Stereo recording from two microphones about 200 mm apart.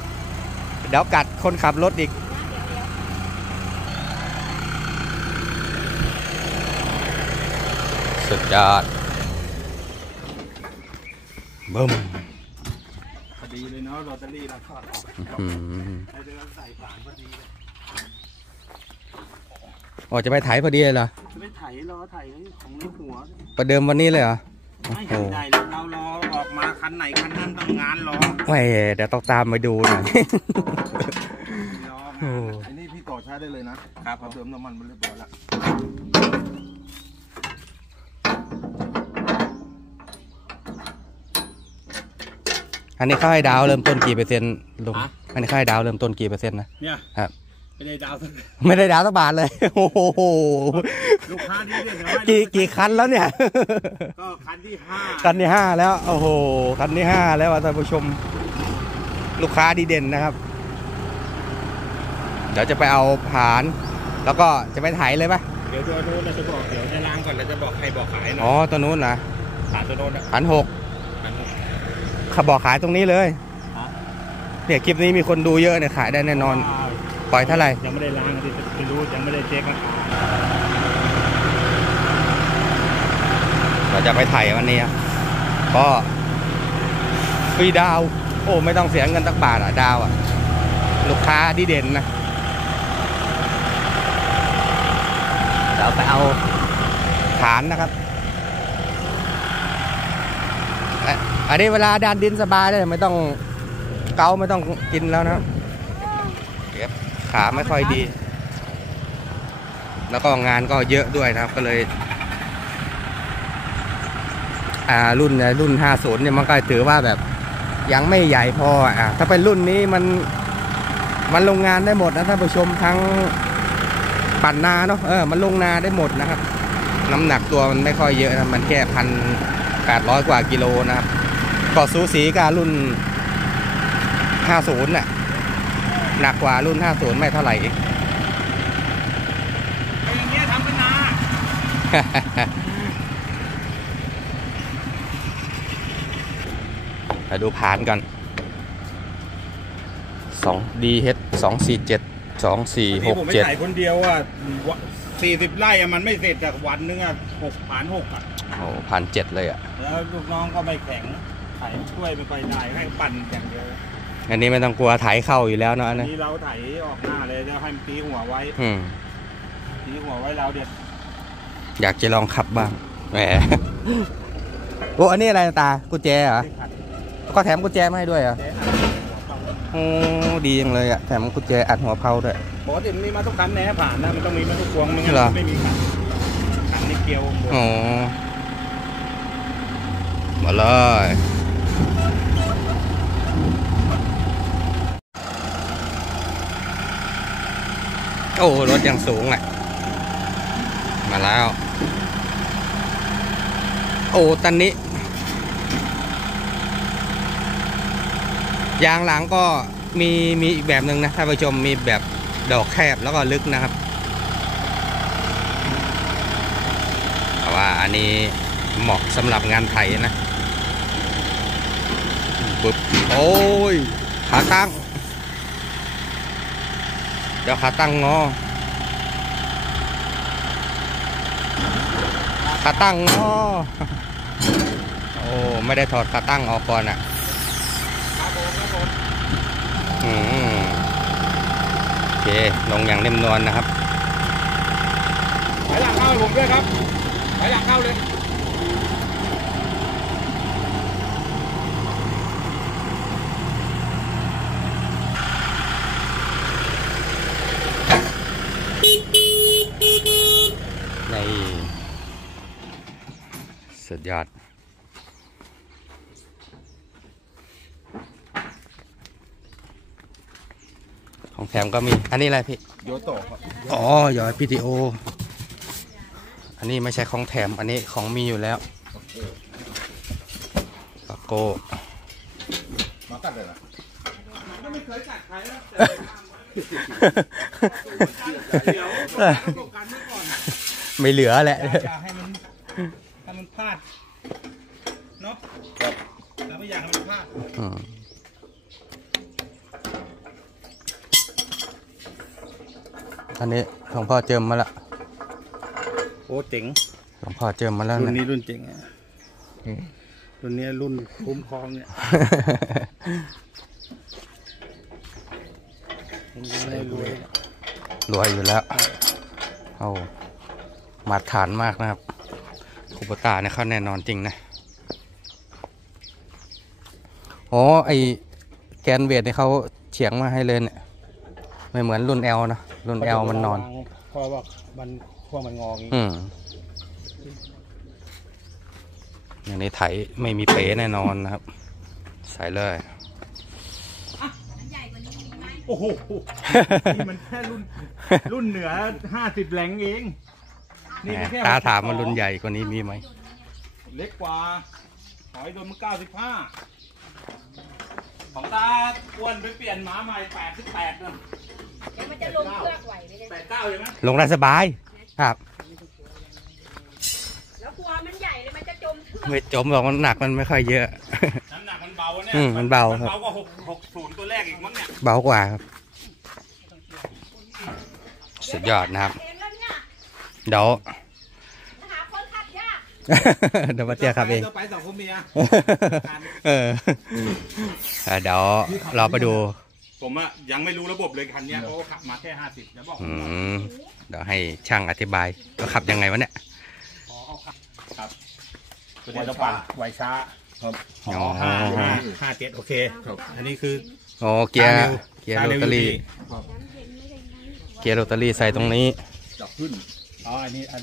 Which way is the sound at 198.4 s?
Centre (ahead or behind).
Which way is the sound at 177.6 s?
15° left (ahead or behind).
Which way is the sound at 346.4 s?
5° right (ahead or behind).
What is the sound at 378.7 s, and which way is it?
Speech, centre (ahead or behind).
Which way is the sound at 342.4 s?
5° right (ahead or behind).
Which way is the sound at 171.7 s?
5° right (ahead or behind).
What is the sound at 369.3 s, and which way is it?
Speech, 5° left (ahead or behind).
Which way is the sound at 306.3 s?
20° right (ahead or behind).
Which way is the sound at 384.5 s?
55° right (ahead or behind).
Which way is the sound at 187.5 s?
Centre (ahead or behind).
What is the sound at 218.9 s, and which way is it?
Speech, 5° left (ahead or behind).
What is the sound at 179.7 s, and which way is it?
Speech, 5° right (ahead or behind).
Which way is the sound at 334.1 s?
35° left (ahead or behind).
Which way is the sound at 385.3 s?
20° right (ahead or behind).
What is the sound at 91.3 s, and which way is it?
Speech, centre (ahead or behind).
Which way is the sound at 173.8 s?
25° right (ahead or behind).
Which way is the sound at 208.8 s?
5° left (ahead or behind).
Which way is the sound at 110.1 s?
Centre (ahead or behind).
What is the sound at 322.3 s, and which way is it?
Chicken, centre (ahead or behind).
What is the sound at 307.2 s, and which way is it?
Speech, 5° right (ahead or behind).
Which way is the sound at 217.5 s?
Centre (ahead or behind).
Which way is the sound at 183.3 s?
45° left (ahead or behind).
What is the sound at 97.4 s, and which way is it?
Speech, 5° right (ahead or behind).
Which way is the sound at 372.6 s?
10° left (ahead or behind).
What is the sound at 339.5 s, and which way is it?
Speech, centre (ahead or behind).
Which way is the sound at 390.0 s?
70° right (ahead or behind).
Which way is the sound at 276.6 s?
Centre (ahead or behind).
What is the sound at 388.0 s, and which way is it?
Speech, 5° right (ahead or behind).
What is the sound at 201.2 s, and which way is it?
Speech, 5° left (ahead or behind).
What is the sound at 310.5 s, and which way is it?
Speech, 10° left (ahead or behind).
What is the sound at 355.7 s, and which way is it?
Speech, 30° left (ahead or behind).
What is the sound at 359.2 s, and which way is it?
Speech, 40° left (ahead or behind).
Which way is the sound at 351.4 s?
10° right (ahead or behind).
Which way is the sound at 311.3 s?
Centre (ahead or behind).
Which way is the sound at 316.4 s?
25° right (ahead or behind).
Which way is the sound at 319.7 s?
10° right (ahead or behind).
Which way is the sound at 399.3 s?
15° right (ahead or behind).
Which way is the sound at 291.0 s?
Centre (ahead or behind).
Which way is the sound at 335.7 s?
5° left (ahead or behind).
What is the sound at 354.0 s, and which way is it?
Speech, 35° left (ahead or behind).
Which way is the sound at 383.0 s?
10° left (ahead or behind).